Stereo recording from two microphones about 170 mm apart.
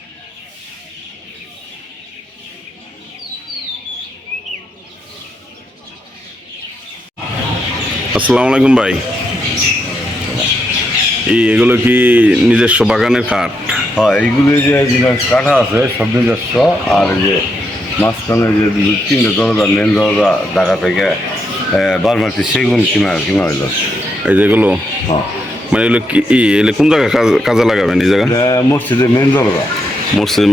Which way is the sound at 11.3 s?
5° right (ahead or behind).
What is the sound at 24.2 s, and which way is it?
Speech, 10° right (ahead or behind).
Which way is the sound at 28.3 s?
20° left (ahead or behind).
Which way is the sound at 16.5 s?
Centre (ahead or behind).